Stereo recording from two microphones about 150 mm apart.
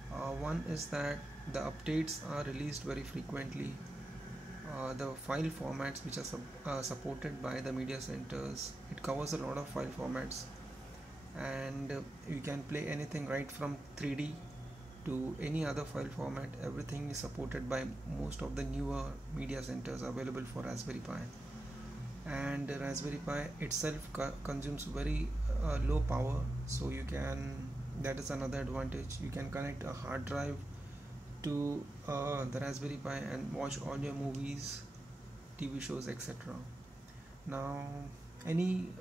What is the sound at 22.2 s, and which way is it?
A man's voice, 5° right (ahead or behind).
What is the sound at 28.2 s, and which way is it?
Speech, 5° right (ahead or behind).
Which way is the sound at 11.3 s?
5° right (ahead or behind).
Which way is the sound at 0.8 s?
5° right (ahead or behind).